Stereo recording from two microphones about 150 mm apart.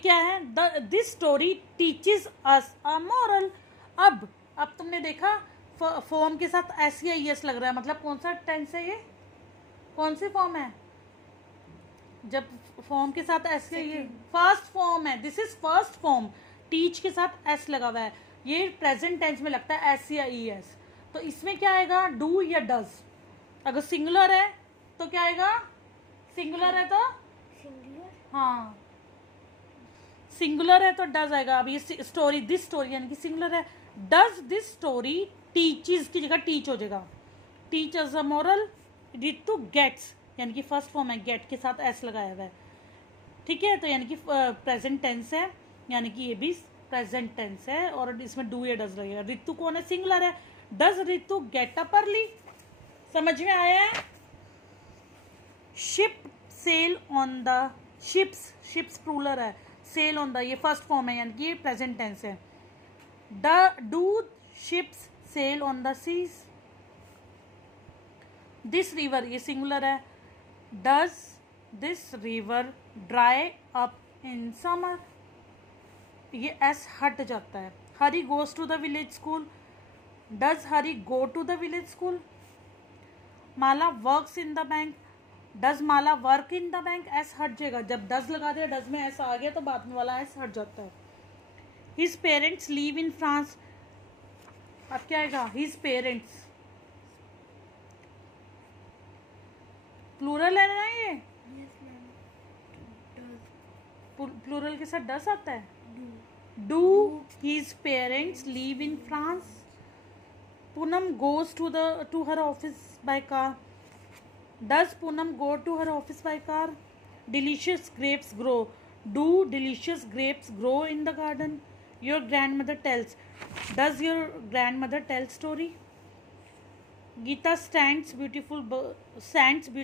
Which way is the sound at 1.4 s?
25° left (ahead or behind).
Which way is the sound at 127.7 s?
20° left (ahead or behind).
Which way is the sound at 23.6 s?
30° left (ahead or behind).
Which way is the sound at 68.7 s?
20° left (ahead or behind).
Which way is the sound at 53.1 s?
50° left (ahead or behind).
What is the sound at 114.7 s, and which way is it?
Speech, 25° left (ahead or behind).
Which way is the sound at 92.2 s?
20° left (ahead or behind).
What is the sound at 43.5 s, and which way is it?
A woman's voice, 30° left (ahead or behind).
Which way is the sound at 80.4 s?
20° left (ahead or behind).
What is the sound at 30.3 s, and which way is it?
A woman's voice, 30° left (ahead or behind).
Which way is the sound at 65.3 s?
20° left (ahead or behind).